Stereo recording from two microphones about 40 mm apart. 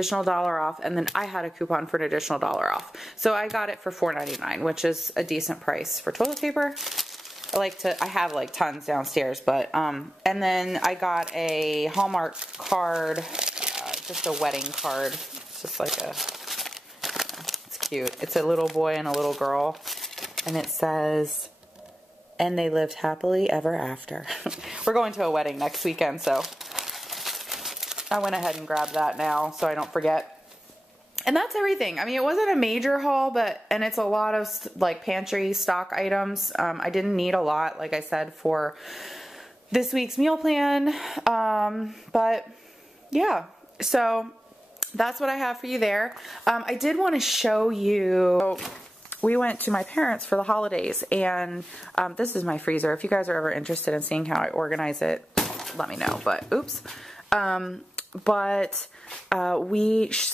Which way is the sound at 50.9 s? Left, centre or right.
Left.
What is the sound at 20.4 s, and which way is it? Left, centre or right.
Speech, centre.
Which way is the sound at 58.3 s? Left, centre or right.
Centre.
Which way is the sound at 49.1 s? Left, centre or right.
Left.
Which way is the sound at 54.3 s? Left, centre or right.
Centre.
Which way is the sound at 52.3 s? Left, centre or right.
Left.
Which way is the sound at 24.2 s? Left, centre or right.
Centre.